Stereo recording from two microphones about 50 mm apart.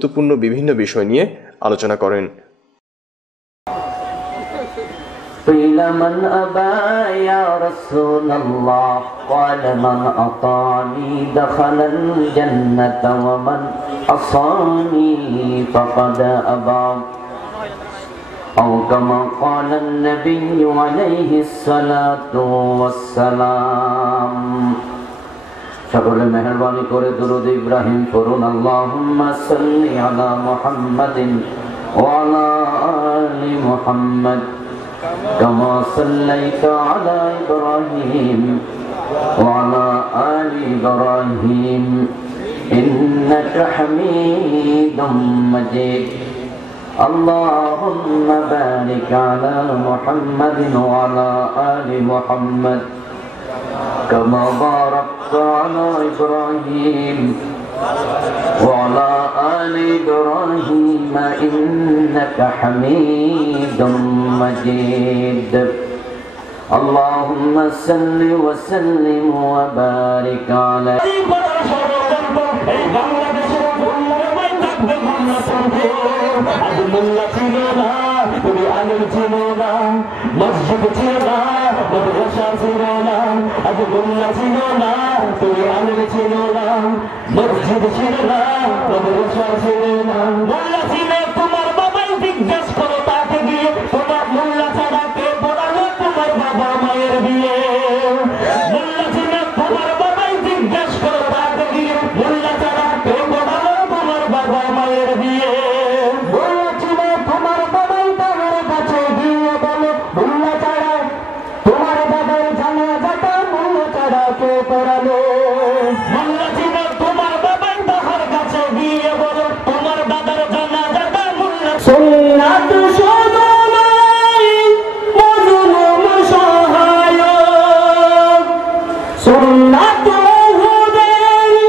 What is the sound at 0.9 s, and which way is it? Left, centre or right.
Speech, centre.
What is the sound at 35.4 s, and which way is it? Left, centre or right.
Mantra, left.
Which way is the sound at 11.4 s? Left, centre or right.
Centre.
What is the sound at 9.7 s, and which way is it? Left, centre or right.
A man's voice, centre.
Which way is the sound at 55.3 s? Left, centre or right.
Left.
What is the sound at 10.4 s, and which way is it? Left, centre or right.
Mantra, left.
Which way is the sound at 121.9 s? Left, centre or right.
Centre.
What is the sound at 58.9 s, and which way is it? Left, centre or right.
Mantra, left.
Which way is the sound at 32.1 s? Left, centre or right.
Left.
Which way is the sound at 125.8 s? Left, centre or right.
Centre.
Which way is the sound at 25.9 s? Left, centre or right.
Left.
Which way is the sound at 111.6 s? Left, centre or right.
Left.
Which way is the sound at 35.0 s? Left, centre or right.
Left.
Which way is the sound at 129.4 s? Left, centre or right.
Centre.